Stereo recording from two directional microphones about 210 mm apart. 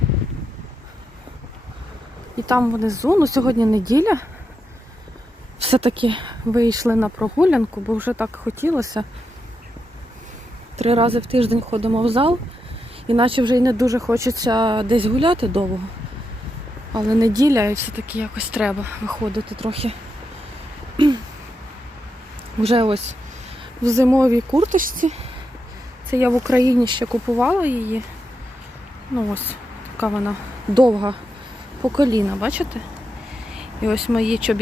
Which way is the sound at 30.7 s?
20° right (ahead or behind).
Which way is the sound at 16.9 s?
20° right (ahead or behind).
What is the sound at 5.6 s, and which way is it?
Speech, 25° right (ahead or behind).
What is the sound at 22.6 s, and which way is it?
Speech, 25° right (ahead or behind).